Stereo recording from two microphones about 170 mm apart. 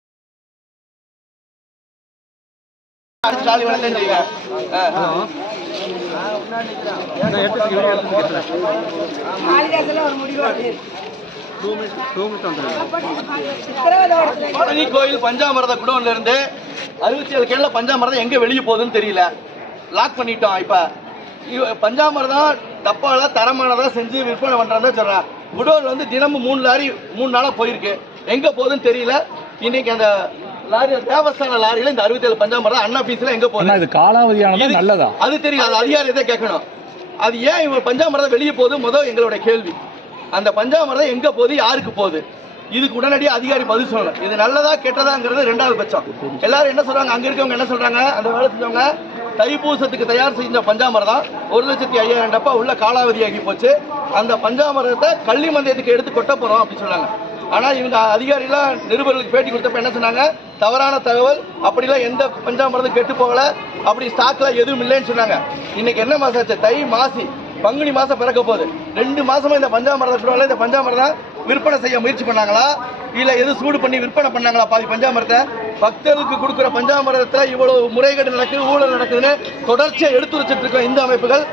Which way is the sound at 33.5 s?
80° right.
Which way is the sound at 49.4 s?
5° right (ahead or behind).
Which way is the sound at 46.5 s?
10° right (ahead or behind).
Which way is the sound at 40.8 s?
10° right (ahead or behind).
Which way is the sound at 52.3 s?
10° right (ahead or behind).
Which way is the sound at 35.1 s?
Centre (ahead or behind).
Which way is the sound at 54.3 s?
10° right (ahead or behind).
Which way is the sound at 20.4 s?
10° right (ahead or behind).